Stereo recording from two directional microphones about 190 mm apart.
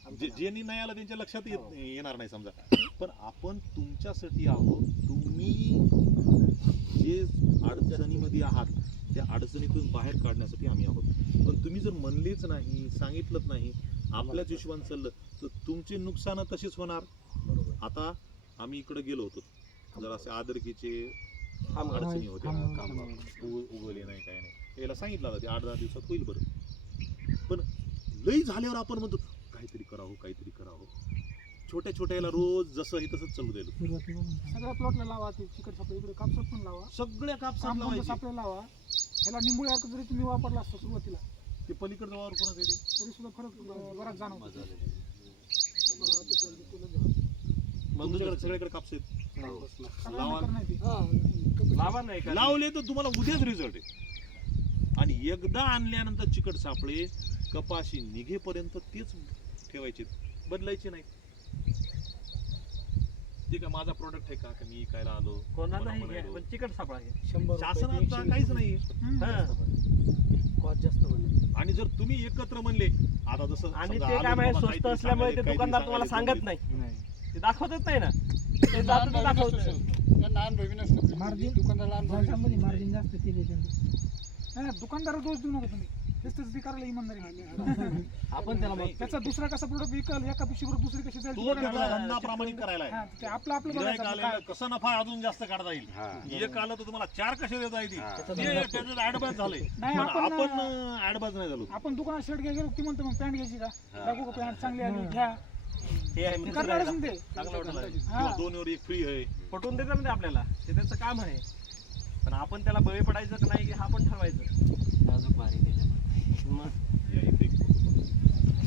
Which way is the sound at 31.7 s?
20° left (ahead or behind).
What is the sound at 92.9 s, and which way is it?
Speech, centre (ahead or behind).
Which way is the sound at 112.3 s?
10° right (ahead or behind).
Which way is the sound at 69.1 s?
10° right (ahead or behind).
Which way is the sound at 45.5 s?
60° left (ahead or behind).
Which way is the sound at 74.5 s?
15° left (ahead or behind).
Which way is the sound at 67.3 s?
20° left (ahead or behind).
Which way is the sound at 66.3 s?
10° right (ahead or behind).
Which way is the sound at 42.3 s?
55° left (ahead or behind).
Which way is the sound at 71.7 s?
15° left (ahead or behind).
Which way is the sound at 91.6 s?
15° left (ahead or behind).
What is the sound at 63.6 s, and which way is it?
Speech, 20° left (ahead or behind).